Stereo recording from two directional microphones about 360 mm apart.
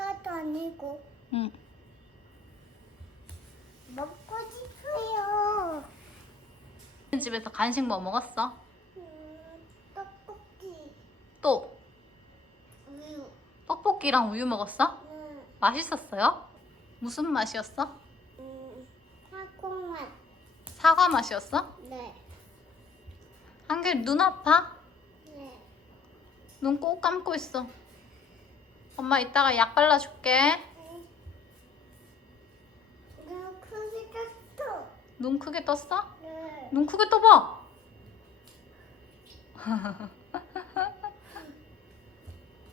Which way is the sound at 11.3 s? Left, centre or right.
Centre.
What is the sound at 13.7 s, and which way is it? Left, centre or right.
A woman's voice, centre.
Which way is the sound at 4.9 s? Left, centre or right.
Centre.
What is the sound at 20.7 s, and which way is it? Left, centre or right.
A woman's voice, centre.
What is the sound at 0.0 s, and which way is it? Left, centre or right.
Child singing, centre.